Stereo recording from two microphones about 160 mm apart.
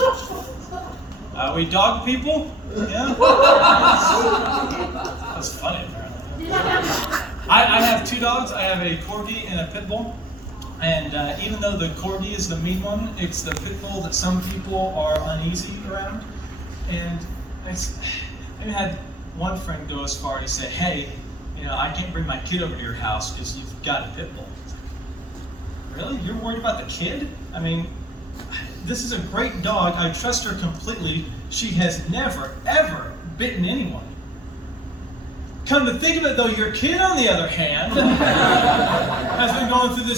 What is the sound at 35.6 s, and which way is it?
A man's voice, 20° left (ahead or behind).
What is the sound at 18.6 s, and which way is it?
A man's voice, 30° left (ahead or behind).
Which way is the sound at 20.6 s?
20° left (ahead or behind).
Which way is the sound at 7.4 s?
20° left (ahead or behind).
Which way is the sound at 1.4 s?
20° left (ahead or behind).